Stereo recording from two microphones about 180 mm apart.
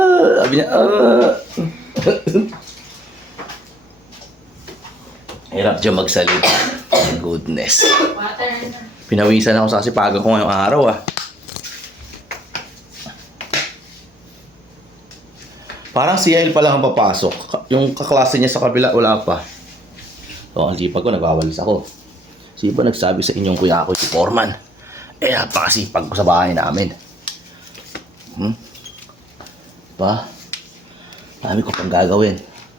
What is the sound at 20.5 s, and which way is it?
Speech, 35° right (ahead or behind).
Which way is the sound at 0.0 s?
10° right (ahead or behind).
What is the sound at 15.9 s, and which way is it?
Speech, 20° right (ahead or behind).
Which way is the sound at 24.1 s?
5° right (ahead or behind).